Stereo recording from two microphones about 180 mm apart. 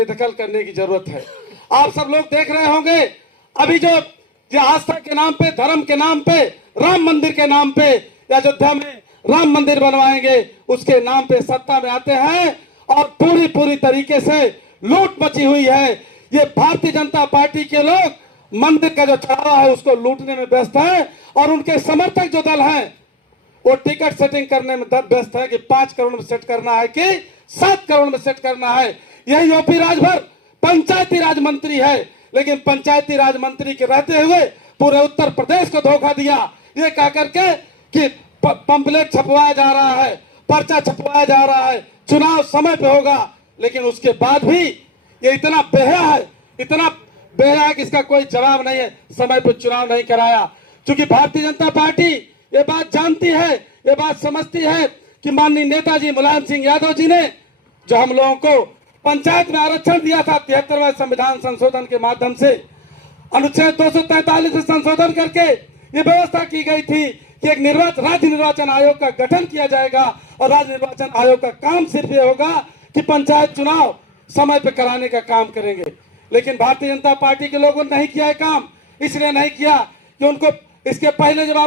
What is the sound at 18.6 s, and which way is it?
Speech, 50° left (ahead or behind).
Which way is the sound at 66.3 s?
60° left (ahead or behind).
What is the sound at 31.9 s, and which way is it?
A man's voice, 50° left (ahead or behind).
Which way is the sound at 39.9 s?
55° left (ahead or behind).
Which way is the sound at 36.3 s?
30° left (ahead or behind).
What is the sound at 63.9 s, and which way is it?
Speech, 55° left (ahead or behind).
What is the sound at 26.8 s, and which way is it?
Speech, 30° left (ahead or behind).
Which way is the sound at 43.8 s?
30° left (ahead or behind).